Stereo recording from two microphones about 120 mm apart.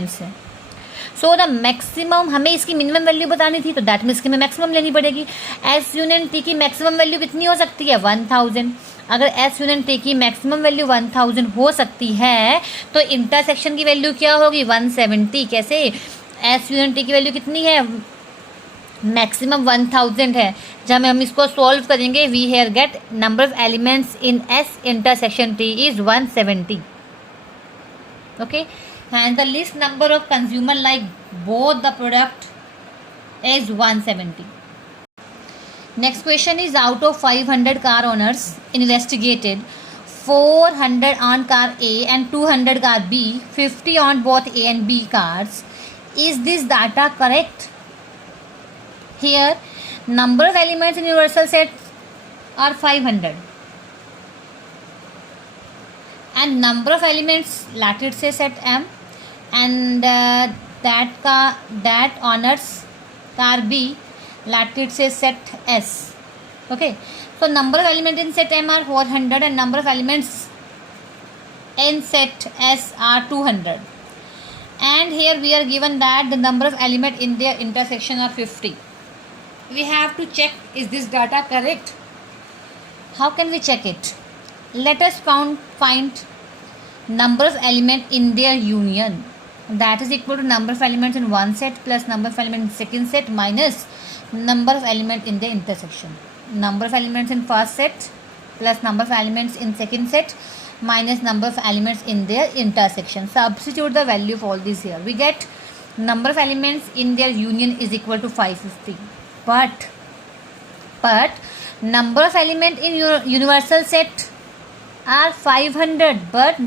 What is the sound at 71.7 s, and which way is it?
A woman's voice, 30° right (ahead or behind).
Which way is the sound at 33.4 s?
55° right (ahead or behind).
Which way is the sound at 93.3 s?
30° right (ahead or behind).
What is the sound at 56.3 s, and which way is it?
A woman's voice, 35° right (ahead or behind).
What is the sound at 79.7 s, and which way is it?
A woman's voice, 65° right (ahead or behind).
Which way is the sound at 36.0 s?
30° right (ahead or behind).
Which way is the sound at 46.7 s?
20° right (ahead or behind).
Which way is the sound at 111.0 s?
20° right (ahead or behind).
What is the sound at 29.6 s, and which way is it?
A woman's voice, 75° right (ahead or behind).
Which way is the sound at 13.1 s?
15° right (ahead or behind).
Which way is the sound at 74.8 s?
35° right (ahead or behind).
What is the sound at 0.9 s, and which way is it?
A woman's voice, 15° left (ahead or behind).